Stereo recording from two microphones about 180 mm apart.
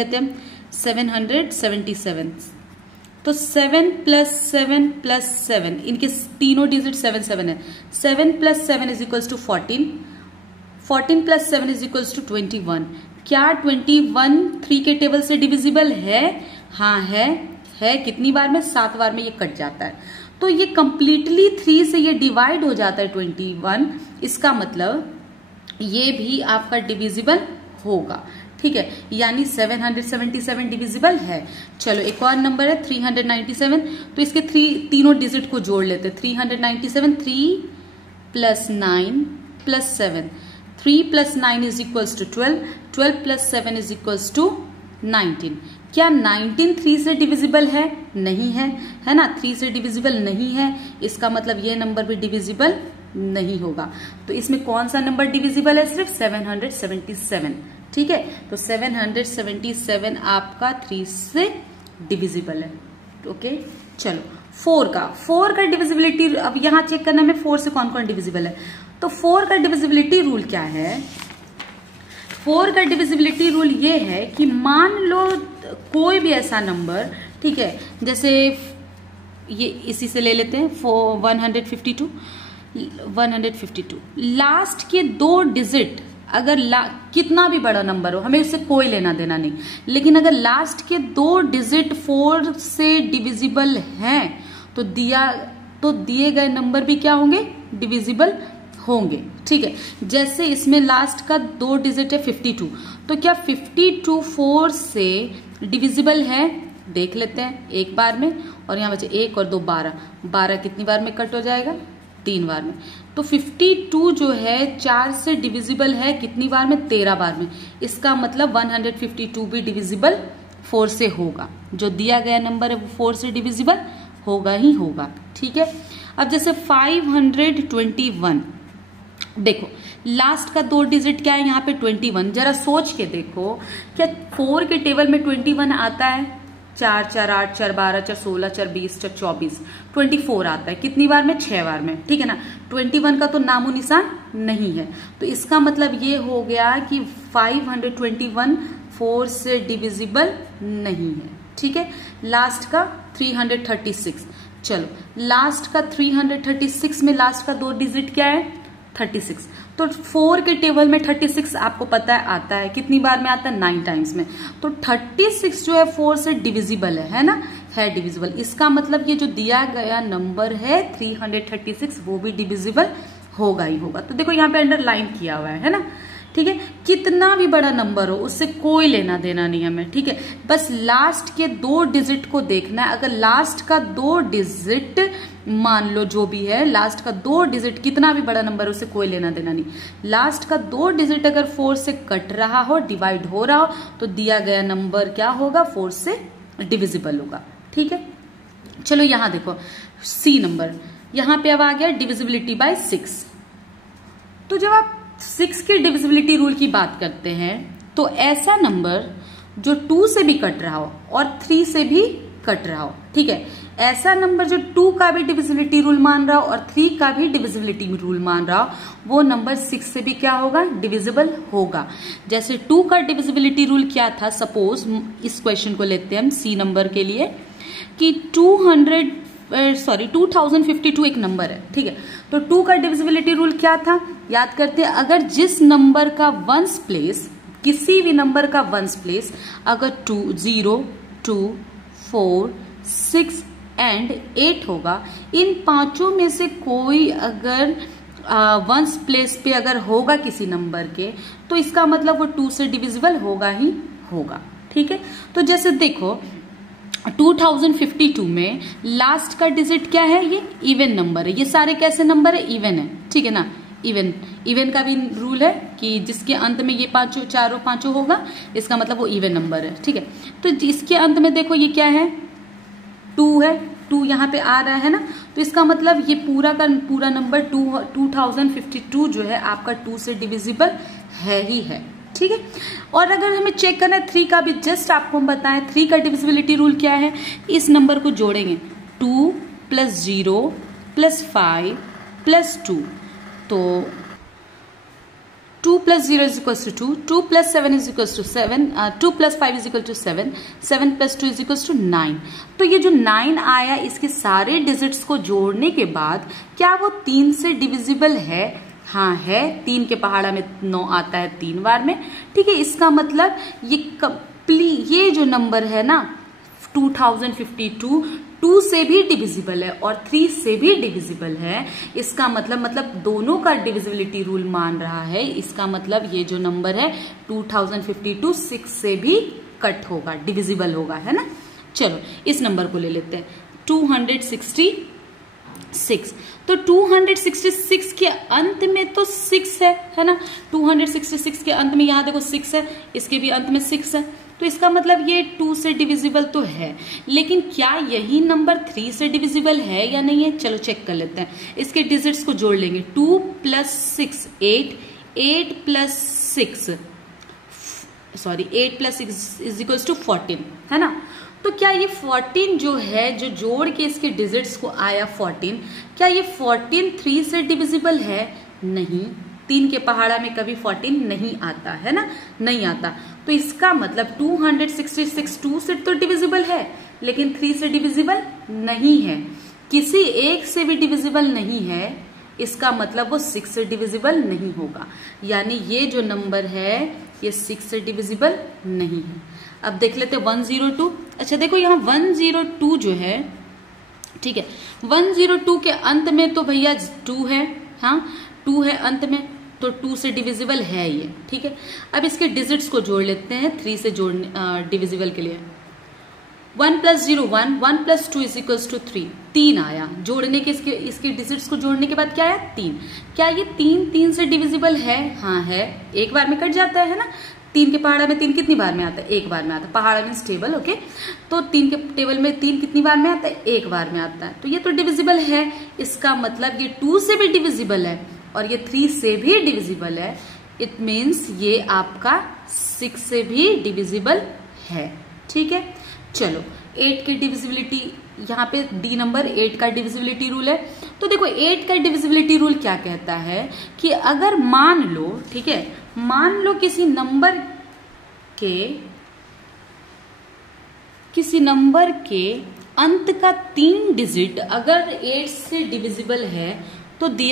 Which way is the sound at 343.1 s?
40° right (ahead or behind).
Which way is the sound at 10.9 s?
20° right (ahead or behind).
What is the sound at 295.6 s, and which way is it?
A woman's voice, 25° right (ahead or behind).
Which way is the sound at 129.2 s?
30° right (ahead or behind).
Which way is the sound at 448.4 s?
15° right (ahead or behind).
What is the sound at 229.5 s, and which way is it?
A woman's voice, 30° right (ahead or behind).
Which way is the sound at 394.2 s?
40° right (ahead or behind).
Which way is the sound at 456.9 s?
40° right (ahead or behind).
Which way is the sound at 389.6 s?
20° right (ahead or behind).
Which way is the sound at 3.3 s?
30° right (ahead or behind).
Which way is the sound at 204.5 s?
15° right (ahead or behind).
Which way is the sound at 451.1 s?
30° right (ahead or behind).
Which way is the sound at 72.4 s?
5° right (ahead or behind).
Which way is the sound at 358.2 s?
40° right (ahead or behind).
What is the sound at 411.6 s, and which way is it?
A woman's voice, 20° right (ahead or behind).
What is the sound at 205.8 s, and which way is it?
A woman's voice, 10° right (ahead or behind).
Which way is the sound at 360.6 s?
10° right (ahead or behind).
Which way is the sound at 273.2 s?
15° right (ahead or behind).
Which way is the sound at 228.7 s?
30° right (ahead or behind).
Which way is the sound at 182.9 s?
15° right (ahead or behind).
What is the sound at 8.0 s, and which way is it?
A woman's voice, 25° right (ahead or behind).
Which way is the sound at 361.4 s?
20° right (ahead or behind).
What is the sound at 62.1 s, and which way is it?
A woman's voice, 15° right (ahead or behind).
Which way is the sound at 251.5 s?
25° right (ahead or behind).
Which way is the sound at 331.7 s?
30° right (ahead or behind).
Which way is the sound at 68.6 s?
15° right (ahead or behind).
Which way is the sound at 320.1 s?
10° right (ahead or behind).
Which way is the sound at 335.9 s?
40° right (ahead or behind).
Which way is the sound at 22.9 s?
15° right (ahead or behind).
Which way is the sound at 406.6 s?
25° right (ahead or behind).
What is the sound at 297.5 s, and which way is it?
A woman's voice, 20° right (ahead or behind).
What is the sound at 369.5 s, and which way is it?
A woman's voice, 20° right (ahead or behind).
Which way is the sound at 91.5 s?
20° right (ahead or behind).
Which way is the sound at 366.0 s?
20° right (ahead or behind).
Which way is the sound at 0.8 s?
35° right (ahead or behind).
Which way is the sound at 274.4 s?
20° right (ahead or behind).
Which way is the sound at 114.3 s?
25° right (ahead or behind).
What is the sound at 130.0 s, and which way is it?
A woman's voice, 30° right (ahead or behind).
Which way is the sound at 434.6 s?
20° right (ahead or behind).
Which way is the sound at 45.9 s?
25° right (ahead or behind).